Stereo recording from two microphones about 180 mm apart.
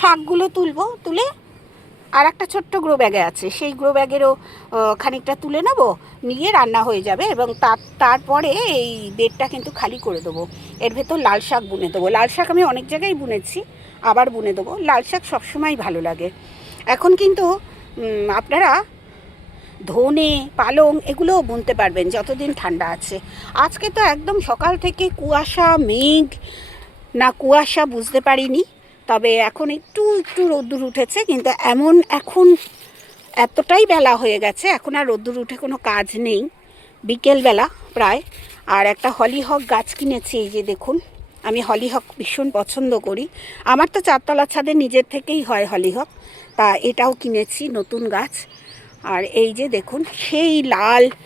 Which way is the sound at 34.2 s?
Centre (ahead or behind).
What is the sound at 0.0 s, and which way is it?
Speech, 10° right (ahead or behind).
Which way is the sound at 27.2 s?
5° left (ahead or behind).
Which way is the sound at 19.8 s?
10° right (ahead or behind).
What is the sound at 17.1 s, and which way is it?
Speech, centre (ahead or behind).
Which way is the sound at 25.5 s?
20° left (ahead or behind).